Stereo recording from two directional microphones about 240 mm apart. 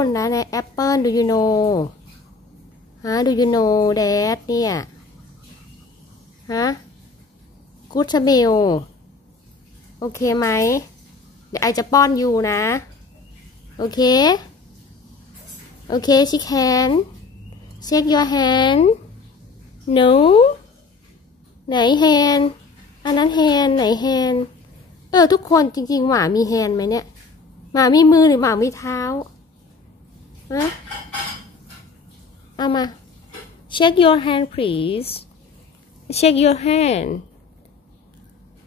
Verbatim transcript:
นะในแอปเปิล do you know ฮะ do you know that เนี่ยฮะ good smell โอเคไหมเดี๋ยวไอจะป้อนยูนะโอเคโอเค shake hand shake your hand no ไหน hand อันนั้น hand ไหน hand เออทุกคนจริงๆหมามี hand ไหมเนี่ยหมามีมือหรือหมามีเท้าฮะเอามา shake your hand please shake your hand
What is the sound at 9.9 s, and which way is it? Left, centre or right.
Speech, centre.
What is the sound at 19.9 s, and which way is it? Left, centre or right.
Speech, left.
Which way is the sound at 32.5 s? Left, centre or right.
Centre.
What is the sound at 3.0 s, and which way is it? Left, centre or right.
Speech, centre.